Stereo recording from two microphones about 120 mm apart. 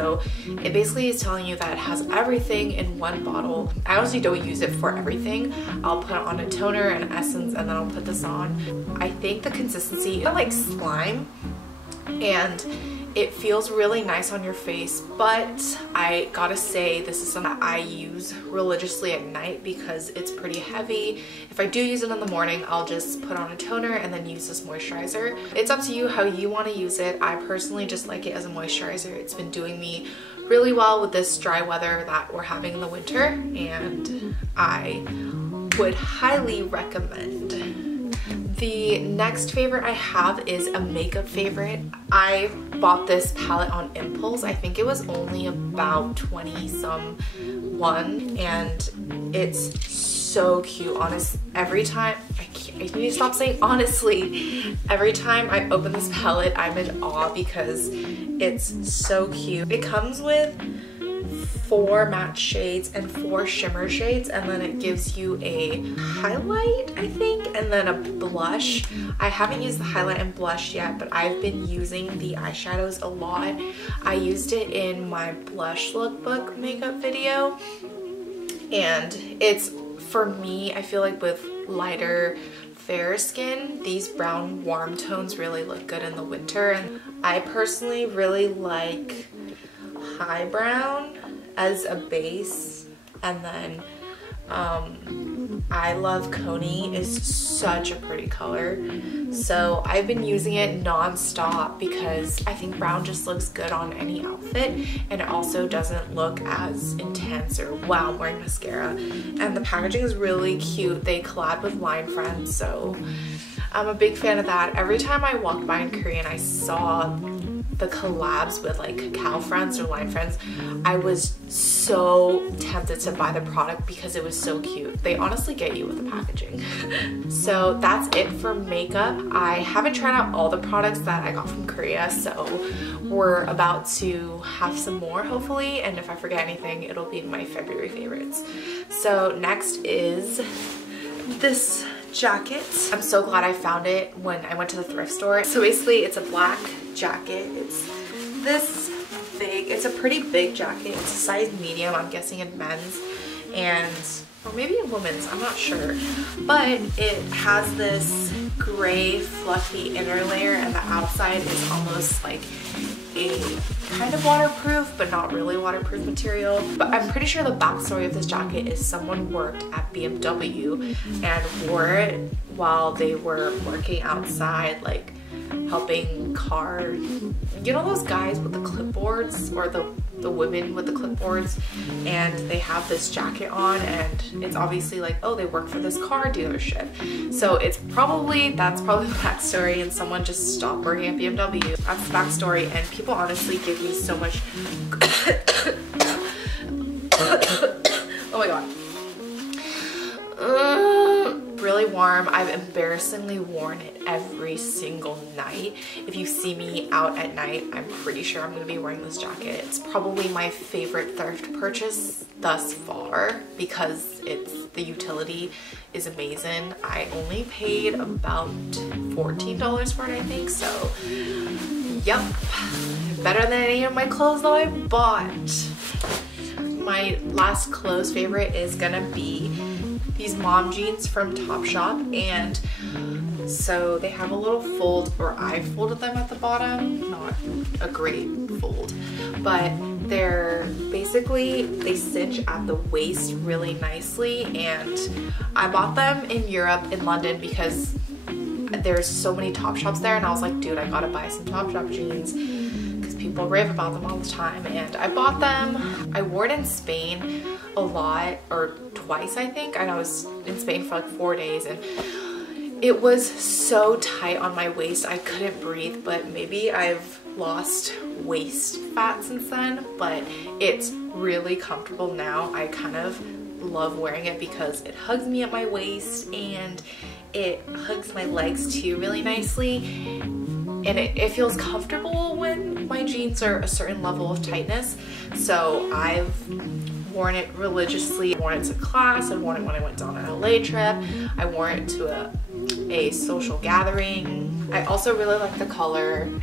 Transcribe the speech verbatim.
So it basically is telling you that it has everything in one bottle. I honestly don't use it for everything. I'll put on a toner and an essence and then I'll put this on. I think the consistency is like slime and it feels really nice on your face, but I gotta say this is something that I use religiously at night because it's pretty heavy. If I do use it in the morning, I'll just put on a toner and then use this moisturizer. It's up to you how you want to use it. I personally just like it as a moisturizer. It's been doing me really well with this dry weather that we're having in the winter, and I would highly recommend. The next favorite I have is a makeup favorite. I bought this palette on impulse. I think it was only about twenty some one, and it's so cute. Honest, every time I can't, I need to stop saying honestly. Every time I open this palette, I'm in awe because it's so cute. It comes with four matte shades and four shimmer shades, and then it gives you a highlight, I think, and then a blush. I haven't used the highlight and blush yet, but I've been using the eyeshadows a lot. I used it in my blush lookbook makeup video, and it's, for me, I feel like with lighter fair skin, these brown warm tones really look good in the winter. And I personally really like high brown as a base, and then um, I love Coney. Is such a pretty color, so I've been using it non-stop because I think brown just looks good on any outfit, and it also doesn't look as intense or wow, I'm wearing mascara. And the packaging is really cute. They collab with Line Friends, so I'm a big fan of that. Every time I walked by in Korea and I saw the collabs with like Kakao Friends or Line Friends, I was so tempted to buy the product because it was so cute. They honestly get you with the packaging. So that's it for makeup. I haven't tried out all the products that I got from Korea, so we're about to have some more hopefully, and if I forget anything, it'll be in my February favorites. So next is this jacket. I'm so glad I found it when I went to the thrift store. So basically it's a black jacket. It's this big, it's a pretty big jacket. It's a size medium, I'm guessing in men's, and or maybe in women's, I'm not sure. But it has this gray fluffy inner layer, and the outside is almost like a kind of waterproof but not really waterproof material. But I'm pretty sure the backstory of this jacket is someone worked at B M W and wore it while they were working outside, like helping car, you know those guys with the clipboards, or the the women with the clipboards, and they have this jacket on, and it's obviously like, oh, they work for this car dealership. So it's probably, that's probably the backstory, and someone just stopped working at B M W. That's the backstory, and people honestly give me so much oh my god. Uh, really warm. I've embarrassingly worn it every single night. If you see me out at night, I'm pretty sure I'm going to be wearing this jacket. It's probably my favorite thrift purchase thus far because it's, the utility is amazing. I only paid about fourteen dollars for it, I think, so yep, better than any of my clothes that I bought. My last clothes favorite is gonna be these mom jeans from Topshop, and so they have a little fold, or I folded them at the bottom, not a great fold, but they're basically, they cinch at the waist really nicely, and I bought them in Europe, in London, because there's so many Topshops there, and I was like, dude, I gotta buy some Topshop jeans because people rave about them all the time, and I bought them. I wore it in Spain a lot, or twice I think, and I was in Spain for like four days, and it was so tight on my waist I couldn't breathe. But maybe I've lost waist fat since then, but it's really comfortable now. I kind of love wearing it because it hugs me at my waist and it hugs my legs too really nicely, and it, it feels comfortable when my jeans are a certain level of tightness. So I've worn it religiously. I wore it to class, I wore it when I went on an L A trip, I wore it to a, a social gathering. I also really like the color.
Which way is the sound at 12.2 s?
Centre (ahead or behind).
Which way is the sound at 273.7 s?
Centre (ahead or behind).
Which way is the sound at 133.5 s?
Centre (ahead or behind).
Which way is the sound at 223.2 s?
Centre (ahead or behind).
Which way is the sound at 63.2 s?
20° right (ahead or behind).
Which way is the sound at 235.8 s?
5° left (ahead or behind).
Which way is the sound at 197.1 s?
Centre (ahead or behind).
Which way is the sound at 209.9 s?
Centre (ahead or behind).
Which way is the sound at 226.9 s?
Centre (ahead or behind).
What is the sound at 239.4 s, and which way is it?
A woman's voice, centre (ahead or behind).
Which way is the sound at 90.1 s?
Centre (ahead or behind).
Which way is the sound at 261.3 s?
Centre (ahead or behind).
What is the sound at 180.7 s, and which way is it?
A woman's voice, centre (ahead or behind).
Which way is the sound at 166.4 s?
Centre (ahead or behind).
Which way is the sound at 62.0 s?
Centre (ahead or behind).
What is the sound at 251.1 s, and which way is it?
Speech, centre (ahead or behind).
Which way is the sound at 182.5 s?
Centre (ahead or behind).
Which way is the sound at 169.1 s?
15° right (ahead or behind).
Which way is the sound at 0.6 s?
Centre (ahead or behind).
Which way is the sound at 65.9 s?
Centre (ahead or behind).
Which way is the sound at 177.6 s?
Centre (ahead or behind).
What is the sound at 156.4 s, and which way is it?
Speech, 5° left (ahead or behind).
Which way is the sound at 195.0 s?
Centre (ahead or behind).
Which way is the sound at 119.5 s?
Centre (ahead or behind).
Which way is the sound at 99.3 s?
Centre (ahead or behind).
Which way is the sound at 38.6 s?
Centre (ahead or behind).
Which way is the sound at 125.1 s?
Centre (ahead or behind).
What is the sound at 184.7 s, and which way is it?
Speech, centre (ahead or behind).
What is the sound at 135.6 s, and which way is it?
A woman's voice, centre (ahead or behind).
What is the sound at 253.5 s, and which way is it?
Speech, centre (ahead or behind).